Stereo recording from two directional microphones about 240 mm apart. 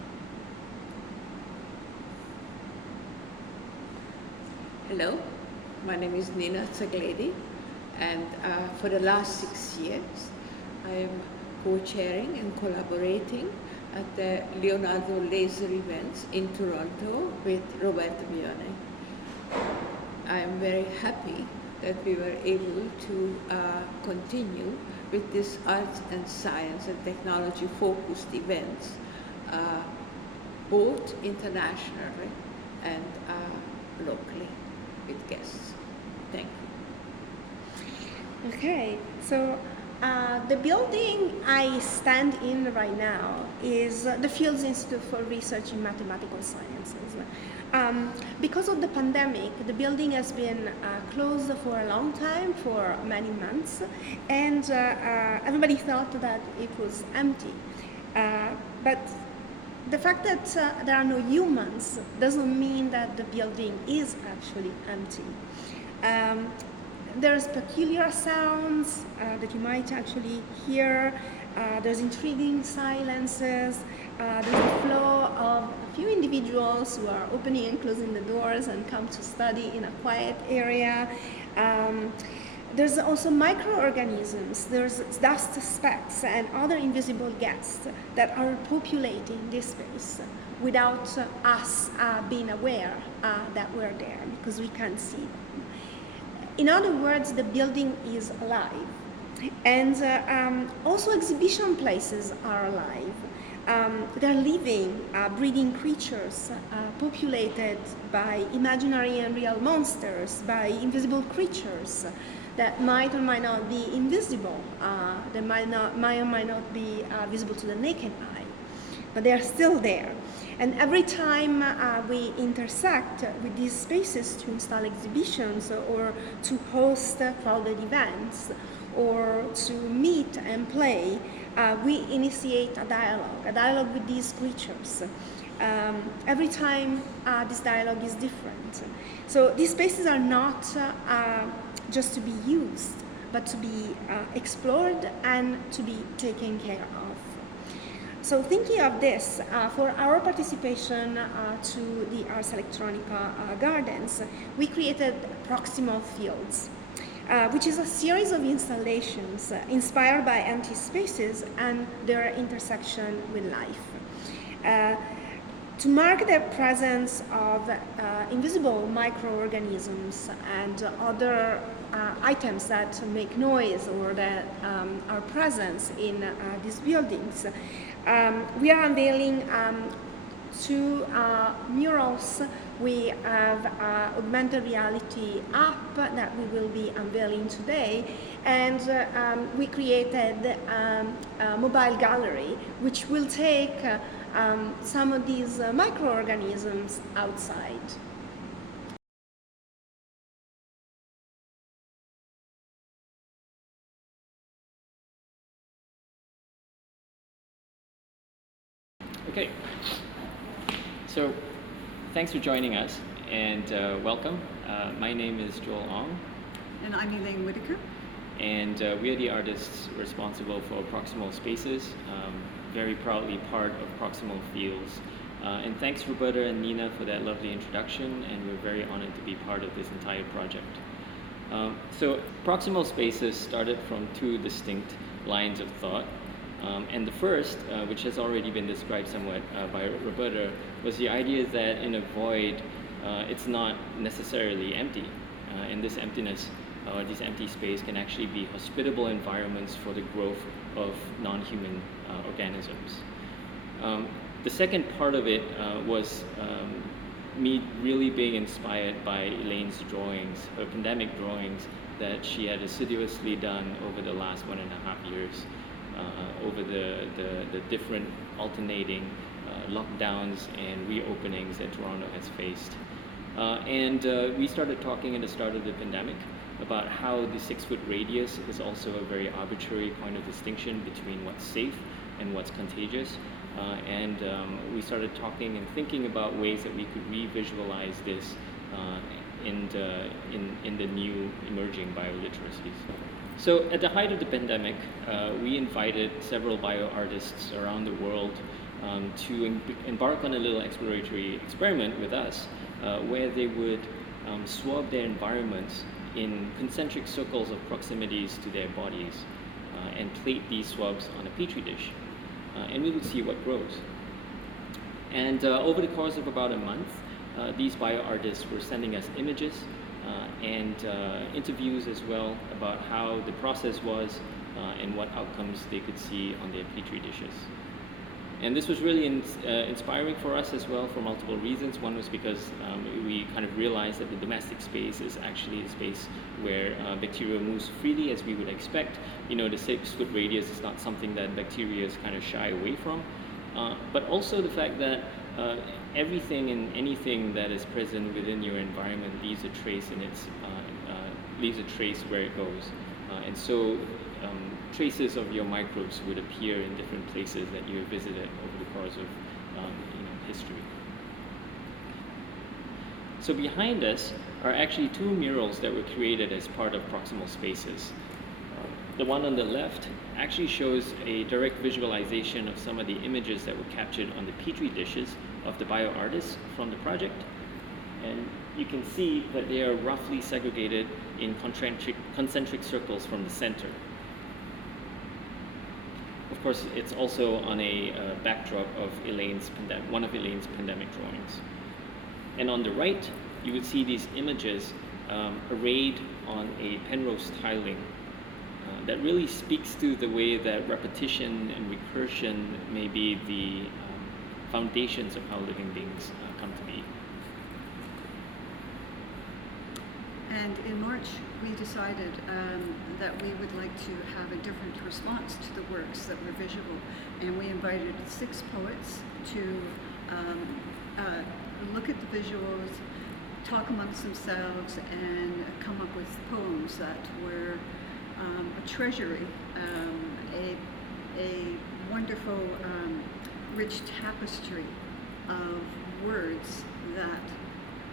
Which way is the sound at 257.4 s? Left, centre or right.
Right.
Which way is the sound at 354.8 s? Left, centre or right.
Right.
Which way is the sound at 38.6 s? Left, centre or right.
Right.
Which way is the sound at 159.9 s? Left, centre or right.
Right.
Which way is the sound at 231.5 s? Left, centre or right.
Right.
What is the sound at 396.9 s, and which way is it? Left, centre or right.
Speech, right.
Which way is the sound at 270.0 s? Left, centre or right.
Right.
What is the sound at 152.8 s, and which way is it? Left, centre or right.
A woman's voice, right.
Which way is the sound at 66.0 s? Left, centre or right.
Right.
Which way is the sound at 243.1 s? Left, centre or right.
Right.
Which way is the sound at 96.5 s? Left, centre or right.
Right.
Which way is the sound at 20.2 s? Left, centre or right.
Left.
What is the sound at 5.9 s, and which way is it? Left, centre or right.
Speech, left.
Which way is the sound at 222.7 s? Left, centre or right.
Right.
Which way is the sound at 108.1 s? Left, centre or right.
Right.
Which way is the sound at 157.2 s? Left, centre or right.
Right.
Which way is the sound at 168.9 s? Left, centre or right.
Right.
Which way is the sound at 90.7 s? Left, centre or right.
Right.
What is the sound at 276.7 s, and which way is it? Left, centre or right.
Speech, right.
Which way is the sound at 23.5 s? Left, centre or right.
Left.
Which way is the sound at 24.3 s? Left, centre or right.
Left.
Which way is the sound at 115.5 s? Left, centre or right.
Right.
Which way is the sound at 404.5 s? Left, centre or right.
Right.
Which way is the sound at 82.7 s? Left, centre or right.
Right.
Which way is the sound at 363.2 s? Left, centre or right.
Right.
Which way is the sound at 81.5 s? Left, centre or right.
Right.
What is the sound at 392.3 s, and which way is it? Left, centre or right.
Speech, right.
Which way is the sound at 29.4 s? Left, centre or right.
Left.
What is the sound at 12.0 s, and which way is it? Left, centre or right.
Speech, left.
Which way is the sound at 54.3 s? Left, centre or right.
Right.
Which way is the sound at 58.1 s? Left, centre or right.
Right.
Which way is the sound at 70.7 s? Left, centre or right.
Right.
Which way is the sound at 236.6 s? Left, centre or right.
Right.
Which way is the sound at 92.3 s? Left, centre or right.
Right.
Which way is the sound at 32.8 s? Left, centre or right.
Left.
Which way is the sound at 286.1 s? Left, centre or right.
Right.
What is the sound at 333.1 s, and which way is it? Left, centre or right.
Speech, right.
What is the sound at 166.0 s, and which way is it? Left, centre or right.
Speech, right.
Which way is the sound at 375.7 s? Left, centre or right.
Right.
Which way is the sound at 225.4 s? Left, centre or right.
Right.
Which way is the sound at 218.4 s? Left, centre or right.
Right.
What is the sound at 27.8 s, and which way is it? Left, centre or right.
Speech, left.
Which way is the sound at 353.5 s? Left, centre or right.
Right.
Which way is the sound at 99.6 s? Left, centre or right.
Right.